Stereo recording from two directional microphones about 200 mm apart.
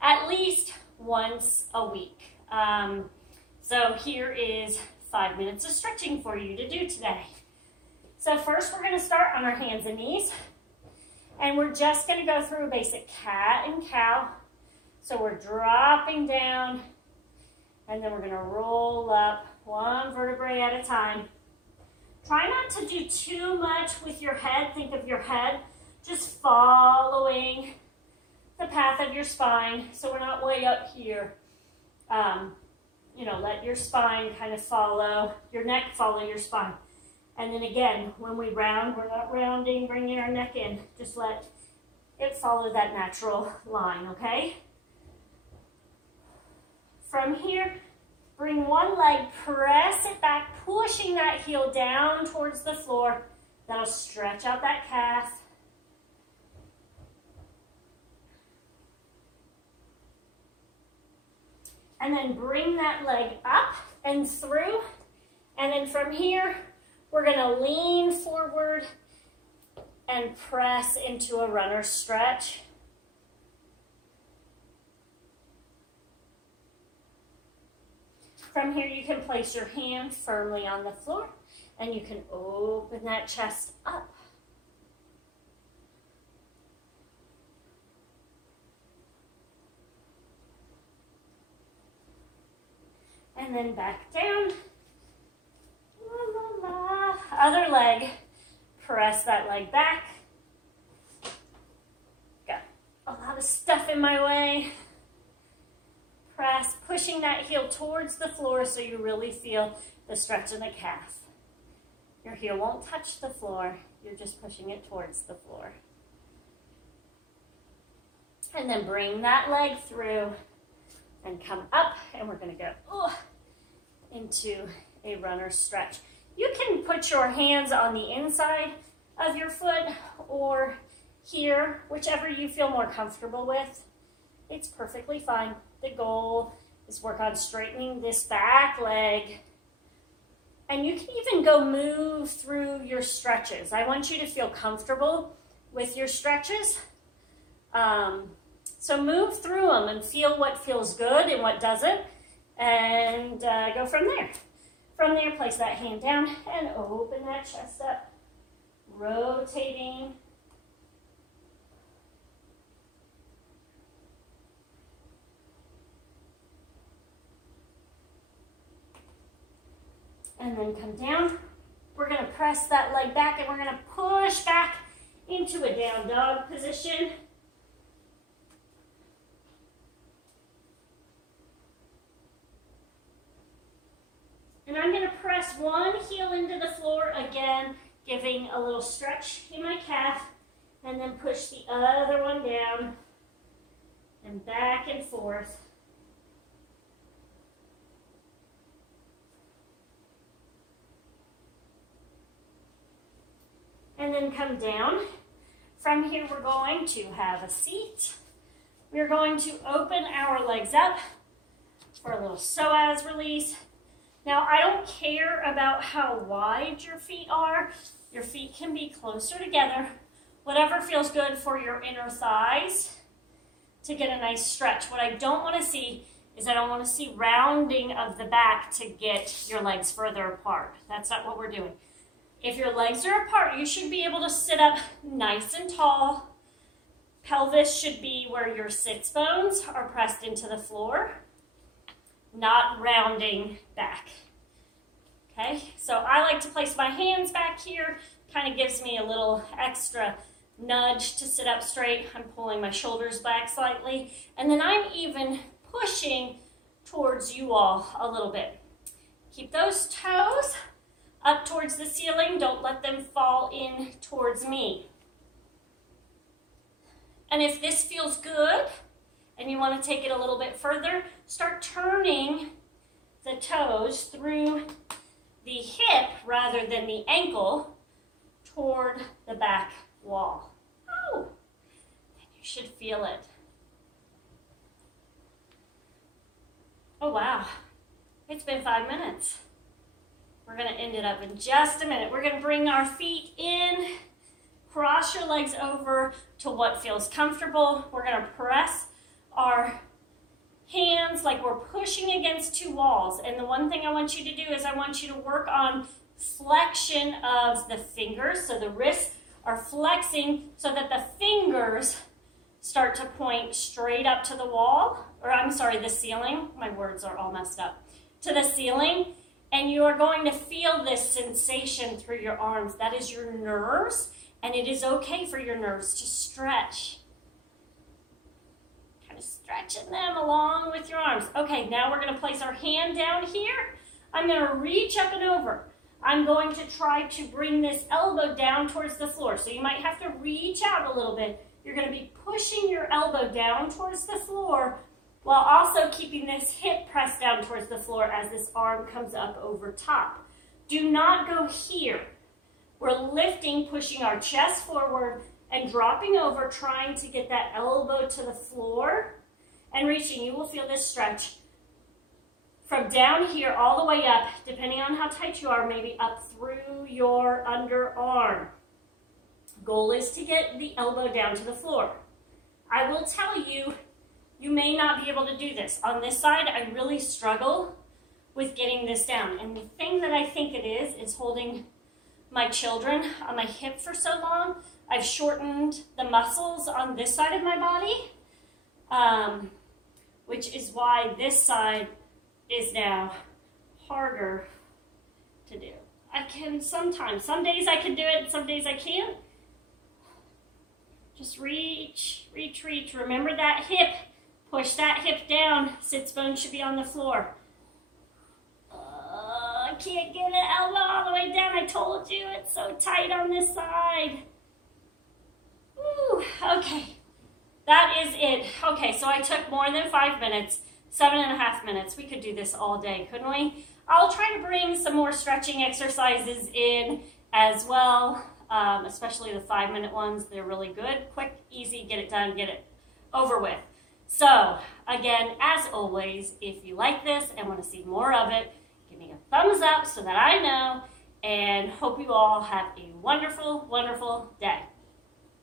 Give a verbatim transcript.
at least once a week. Um, so here is five minutes of stretching for you to do today. So first we're going to start on our hands and knees. And we're just going to go through a basic cat and cow. So we're dropping down, and then we're going to roll up one vertebrae at a time. Try not to do too much with your head. Think of your head just following the path of your spine, so we're not way up here. Um, you know, let your spine kind of follow, your neck follow your spine. And then again, when we round, we're not rounding, bringing our neck in. Just let it follow that natural line, okay? From here, bring one leg, press it back, pushing that heel down towards the floor. That'll stretch out that calf. And then bring that leg up and through. And then from here, we're going to lean forward and press into a runner stretch. From here, you can place your hand firmly on the floor, and you can open that chest up. And then back down. La, la, la. Other leg. Press that leg back. Got a lot of stuff in my way. Press, pushing that heel towards the floor so you really feel the stretch in the calf. Your heel won't touch the floor. You're just pushing it towards the floor. And then bring that leg through and come up, and we're going to go oh, into a runner stretch. You can put your hands on the inside of your foot or here, whichever you feel more comfortable with. It's perfectly fine. The goal is work on straightening this back leg. And you can even go move through your stretches. I want you to feel comfortable with your stretches. Um, so move through them and feel what feels good and what doesn't, and uh, go from there. From there, place that hand down and open that chest up, rotating. And then come down. We're going to press that leg back, and we're going to push back into a down dog position. And I'm going to press one heel into the floor again, giving a little stretch in my calf, and then push the other one down and back and forth. And then come down. From here, we're going to have a seat. We're going to open our legs up for a little psoas release. Now, I don't care about how wide your feet are. Your feet can be closer together. Whatever feels good for your inner thighs to get a nice stretch. What I don't want to see is I don't want to see rounding of the back to get your legs further apart. That's not what we're doing. If your legs are apart, you should be able to sit up nice and tall, Pelvis should be where your sits bones are pressed into the floor, not rounding back. Okay, so I like to place my hands back here. Kind of gives me a little extra nudge to sit up straight. I'm pulling my shoulders back slightly, and then I'm even pushing towards you all a little bit. Keep those toes up towards the ceiling. Don't let them fall in towards me. And if this feels good and you want to take it a little bit further, start turning the toes through the hip rather than the ankle toward the back wall. Oh, and you should feel it. Oh, wow. It's been five minutes. We're going to end it up in just a minute. We're going to bring our feet in, cross your legs over to what feels comfortable. We're going to press our hands like we're pushing against two walls. And the one thing I want you to do is I want you to work on flexion of the fingers. So the wrists are flexing so that the fingers start to point straight up to the wall, or I'm sorry, the ceiling. My words are all messed up. To the ceiling. And you are going to feel this sensation through your arms. That is your nerves, and it is okay for your nerves to stretch. Kind of stretching them along with your arms. Okay, now we're going to place our hand down here. I'm going to reach up and over. I'm going to try to bring this elbow down towards the floor. So you might have to reach out a little bit. You're going to be pushing your elbow down towards the floor while also keeping this hip pressed down towards the floor as this arm comes up over top. Do not go here. We're lifting, pushing our chest forward and dropping over, trying to get that elbow to the floor and reaching. You will feel this stretch from down here all the way up, depending on how tight you are, maybe up through your underarm. Goal is to get the elbow down to the floor. I will tell you, you may not be able to do this. On this side, I really struggle with getting this down. And the thing that I think it is, is holding my children on my hip for so long. I've shortened the muscles on this side of my body, um, which is why this side is now harder to do. I can sometimes, some days I can do it, some days I can't. Just reach, reach, reach. Remember that hip. Push that hip down. Sits bones should be on the floor. Uh, I can't get an elbow all the way down. I told you it's so tight on this side. Woo, okay. That is it. Okay, so I took more than five minutes, seven and a half minutes. We could do this all day, couldn't we? I'll try to bring some more stretching exercises in as well, um, especially the five-minute ones. They're really good. Quick, easy, get it done, get it over with. So, again, as always, if you like this and want to see more of it, give me a thumbs up so that I know, and hope you all have a wonderful, wonderful day.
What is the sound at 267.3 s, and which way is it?
A woman's voice, centre (ahead or behind).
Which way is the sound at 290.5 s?
Centre (ahead or behind).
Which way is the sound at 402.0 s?
5° right (ahead or behind).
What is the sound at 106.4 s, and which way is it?
A woman's voice, 10° left (ahead or behind).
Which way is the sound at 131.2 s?
15° left (ahead or behind).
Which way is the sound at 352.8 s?
10° left (ahead or behind).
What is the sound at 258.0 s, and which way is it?
A woman's voice, centre (ahead or behind).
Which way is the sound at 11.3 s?
15° left (ahead or behind).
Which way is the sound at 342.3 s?
10° left (ahead or behind).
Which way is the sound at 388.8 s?
Centre (ahead or behind).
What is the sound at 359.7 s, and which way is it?
A woman's voice, 10° left (ahead or behind).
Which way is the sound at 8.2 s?
15° left (ahead or behind).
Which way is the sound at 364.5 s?
10° left (ahead or behind).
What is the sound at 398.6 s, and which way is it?
A woman's voice, 5° right (ahead or behind).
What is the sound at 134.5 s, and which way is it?
A woman's voice, 15° left (ahead or behind).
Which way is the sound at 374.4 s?
10° left (ahead or behind).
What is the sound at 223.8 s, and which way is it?
A woman's voice, centre (ahead or behind).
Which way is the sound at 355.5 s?
10° left (ahead or behind).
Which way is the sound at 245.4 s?
Centre (ahead or behind).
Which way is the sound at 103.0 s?
10° left (ahead or behind).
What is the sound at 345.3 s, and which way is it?
A woman's voice, 10° left (ahead or behind).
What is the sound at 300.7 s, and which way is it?
A woman's voice, centre (ahead or behind).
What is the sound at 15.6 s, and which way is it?
A woman's voice, 15° left (ahead or behind).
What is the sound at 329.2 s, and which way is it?
A woman's voice, centre (ahead or behind).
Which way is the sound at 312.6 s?
Centre (ahead or behind).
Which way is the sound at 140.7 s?
15° left (ahead or behind).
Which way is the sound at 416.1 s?
5° right (ahead or behind).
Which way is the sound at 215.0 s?
Centre (ahead or behind).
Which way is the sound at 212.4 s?
Centre (ahead or behind).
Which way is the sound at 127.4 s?
15° left (ahead or behind).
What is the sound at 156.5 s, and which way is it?
A woman's voice, 15° left (ahead or behind).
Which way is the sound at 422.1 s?
Centre (ahead or behind).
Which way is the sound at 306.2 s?
Centre (ahead or behind).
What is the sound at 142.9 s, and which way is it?
A woman's voice, 15° left (ahead or behind).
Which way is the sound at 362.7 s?
10° left (ahead or behind).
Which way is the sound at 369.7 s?
10° left (ahead or behind).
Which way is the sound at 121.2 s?
10° left (ahead or behind).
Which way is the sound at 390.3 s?
5° right (ahead or behind).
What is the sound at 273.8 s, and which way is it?
A woman's voice, 5° left (ahead or behind).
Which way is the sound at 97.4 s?
10° left (ahead or behind).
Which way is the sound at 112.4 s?
10° left (ahead or behind).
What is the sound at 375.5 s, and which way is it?
A woman's voice, centre (ahead or behind).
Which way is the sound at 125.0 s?
15° left (ahead or behind).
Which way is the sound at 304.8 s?
Centre (ahead or behind).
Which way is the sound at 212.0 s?
25° left (ahead or behind).